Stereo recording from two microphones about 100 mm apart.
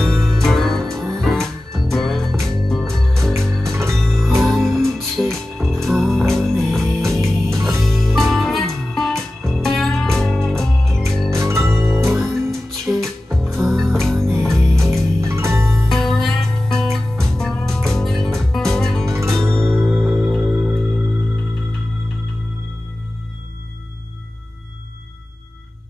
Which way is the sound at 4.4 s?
Centre (ahead or behind).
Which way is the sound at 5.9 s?
Centre (ahead or behind).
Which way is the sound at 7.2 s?
30° right (ahead or behind).